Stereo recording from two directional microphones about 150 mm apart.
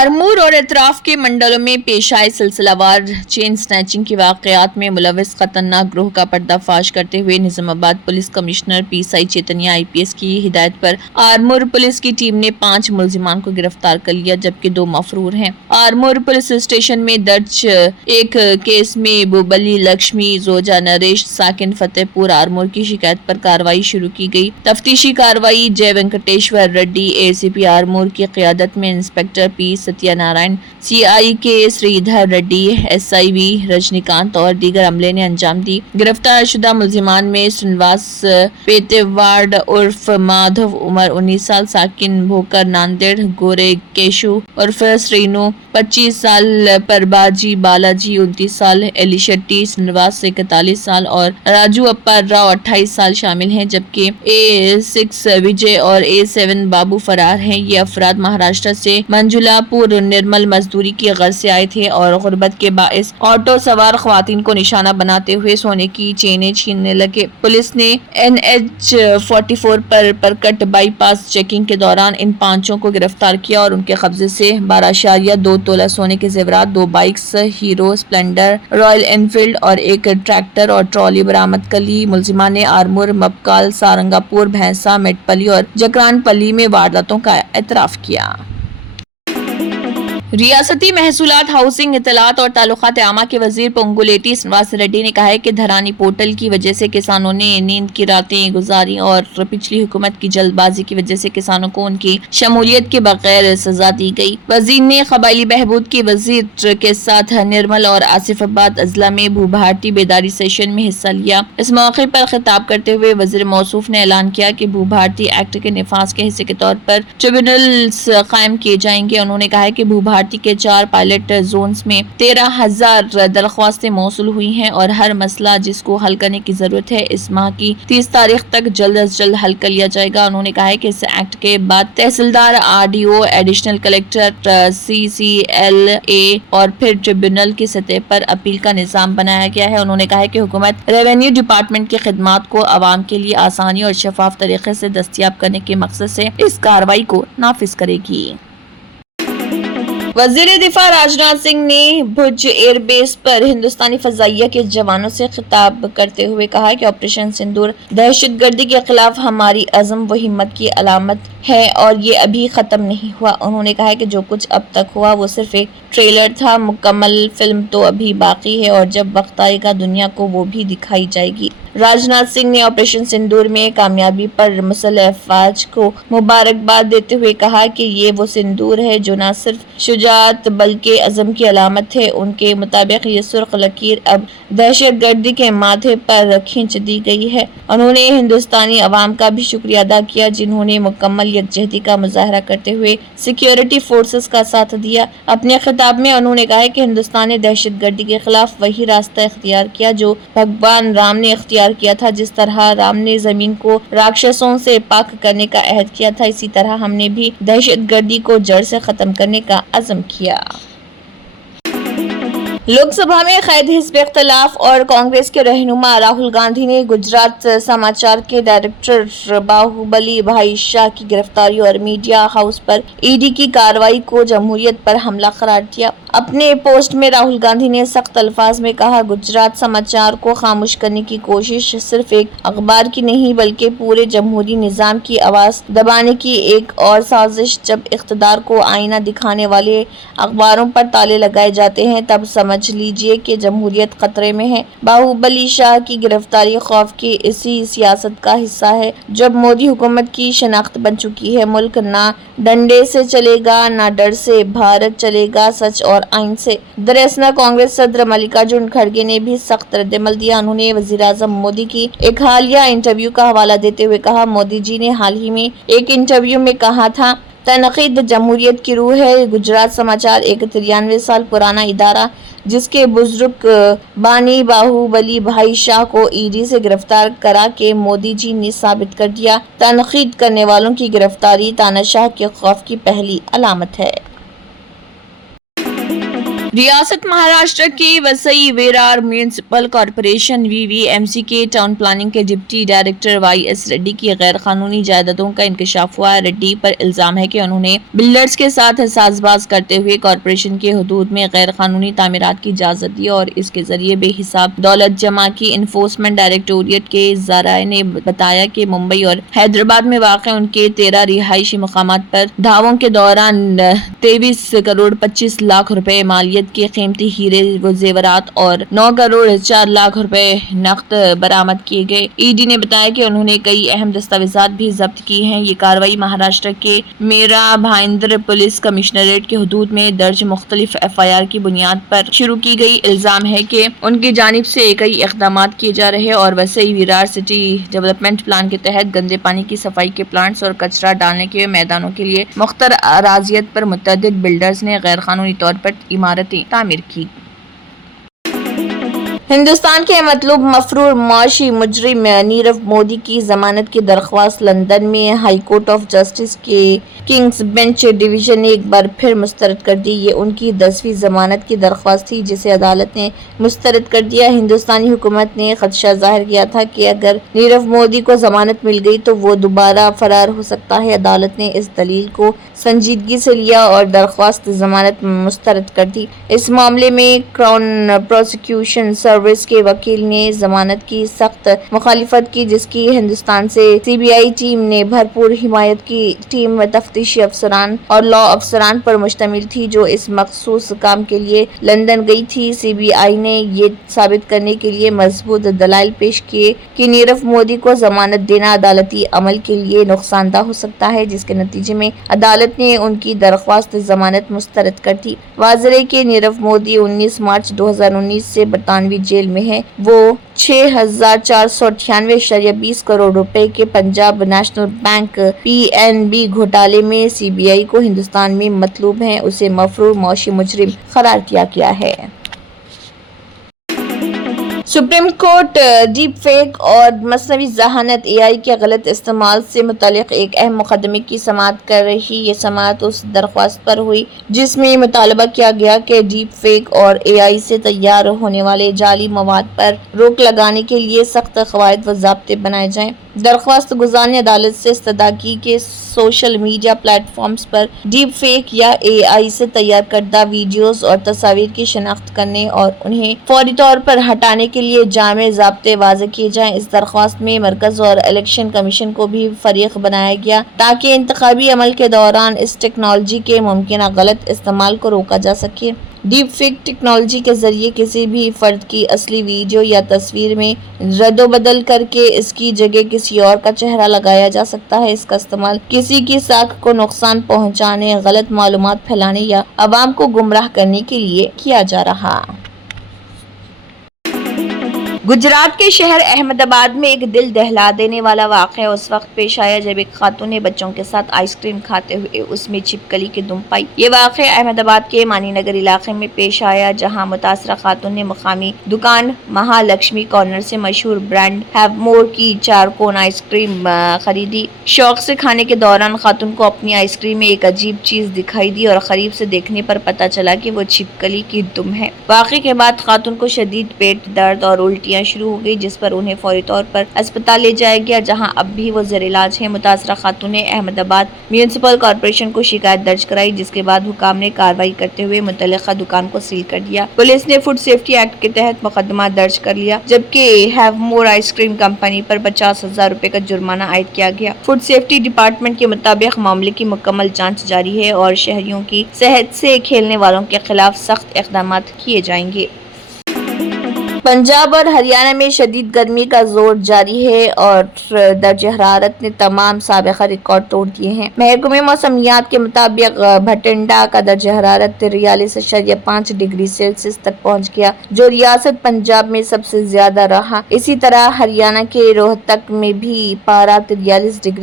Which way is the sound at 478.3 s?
15° right (ahead or behind).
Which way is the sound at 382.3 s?
35° right (ahead or behind).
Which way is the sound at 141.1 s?
45° right (ahead or behind).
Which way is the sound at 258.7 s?
35° right (ahead or behind).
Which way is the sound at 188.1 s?
35° right (ahead or behind).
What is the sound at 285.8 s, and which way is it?
Music, centre (ahead or behind).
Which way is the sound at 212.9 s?
40° right (ahead or behind).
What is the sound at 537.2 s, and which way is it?
A woman's voice, 15° right (ahead or behind).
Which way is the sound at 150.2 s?
45° right (ahead or behind).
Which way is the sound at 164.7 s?
35° right (ahead or behind).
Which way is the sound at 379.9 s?
35° right (ahead or behind).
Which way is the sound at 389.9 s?
10° right (ahead or behind).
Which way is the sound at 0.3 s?
50° right (ahead or behind).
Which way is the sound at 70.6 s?
50° right (ahead or behind).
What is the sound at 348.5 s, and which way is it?
Music, centre (ahead or behind).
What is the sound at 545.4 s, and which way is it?
A woman's voice, 15° right (ahead or behind).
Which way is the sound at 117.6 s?
45° right (ahead or behind).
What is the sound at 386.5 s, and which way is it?
Speech, 15° right (ahead or behind).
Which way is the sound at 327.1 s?
20° right (ahead or behind).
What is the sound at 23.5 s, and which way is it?
Speech, 50° right (ahead or behind).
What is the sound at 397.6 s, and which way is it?
Speech, 10° right (ahead or behind).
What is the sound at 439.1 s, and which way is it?
Speech, 10° right (ahead or behind).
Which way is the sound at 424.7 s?
30° right (ahead or behind).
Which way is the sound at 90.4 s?
50° right (ahead or behind).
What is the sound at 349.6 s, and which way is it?
Speech, 20° right (ahead or behind).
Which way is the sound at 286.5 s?
45° right (ahead or behind).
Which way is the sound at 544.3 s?
25° right (ahead or behind).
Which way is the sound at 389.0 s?
30° right (ahead or behind).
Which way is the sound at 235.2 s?
35° right (ahead or behind).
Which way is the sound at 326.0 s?
20° right (ahead or behind).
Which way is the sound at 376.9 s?
20° right (ahead or behind).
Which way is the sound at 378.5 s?
20° right (ahead or behind).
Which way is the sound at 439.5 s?
25° right (ahead or behind).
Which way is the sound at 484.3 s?
Centre (ahead or behind).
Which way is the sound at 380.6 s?
35° right (ahead or behind).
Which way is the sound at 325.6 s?
20° right (ahead or behind).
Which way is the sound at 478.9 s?
25° right (ahead or behind).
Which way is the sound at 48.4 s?
45° right (ahead or behind).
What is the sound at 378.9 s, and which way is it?
Speech, 15° right (ahead or behind).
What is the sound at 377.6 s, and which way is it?
Speech, 10° right (ahead or behind).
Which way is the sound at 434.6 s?
25° right (ahead or behind).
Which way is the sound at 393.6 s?
20° right (ahead or behind).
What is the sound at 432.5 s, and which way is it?
A woman's voice, 30° right (ahead or behind).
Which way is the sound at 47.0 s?
40° right (ahead or behind).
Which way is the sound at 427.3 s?
30° right (ahead or behind).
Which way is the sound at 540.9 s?
15° right (ahead or behind).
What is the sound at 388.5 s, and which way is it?
Speech, 15° right (ahead or behind).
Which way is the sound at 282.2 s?
35° right (ahead or behind).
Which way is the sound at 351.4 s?
10° right (ahead or behind).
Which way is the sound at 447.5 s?
35° right (ahead or behind).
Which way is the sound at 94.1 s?
50° right (ahead or behind).